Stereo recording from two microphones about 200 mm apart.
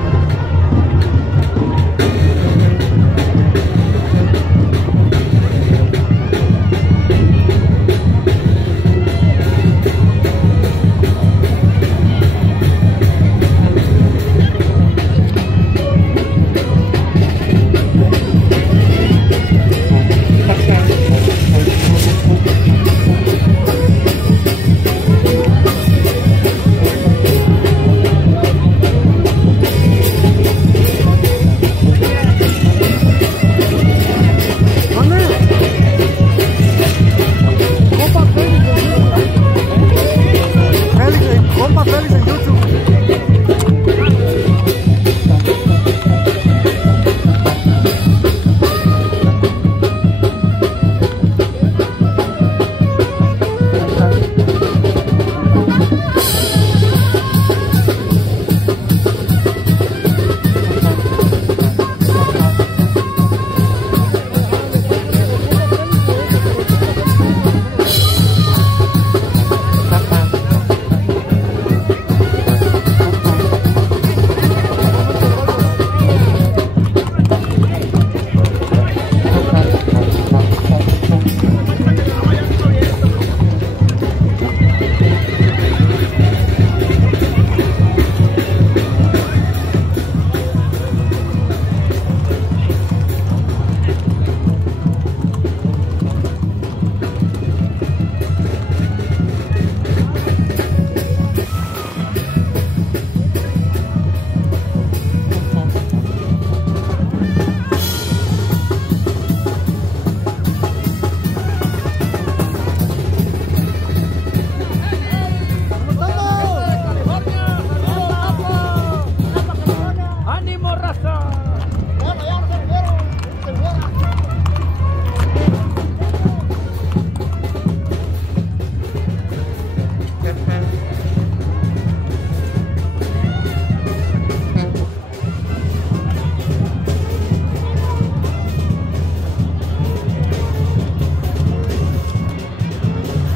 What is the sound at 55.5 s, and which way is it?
Music, 20° right (ahead or behind).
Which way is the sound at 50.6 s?
25° right (ahead or behind).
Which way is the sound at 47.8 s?
25° right (ahead or behind).